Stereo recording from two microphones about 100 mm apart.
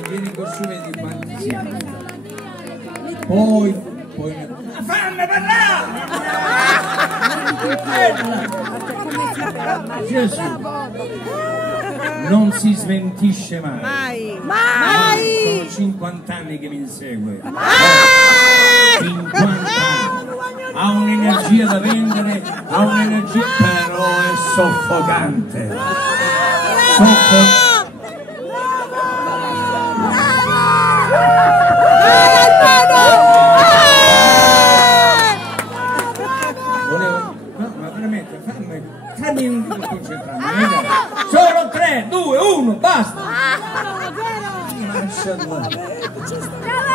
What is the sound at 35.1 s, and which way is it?
Crowd, 20° left (ahead or behind).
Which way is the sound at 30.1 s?
45° left (ahead or behind).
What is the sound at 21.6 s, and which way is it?
Speech, 55° left (ahead or behind).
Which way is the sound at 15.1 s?
20° left (ahead or behind).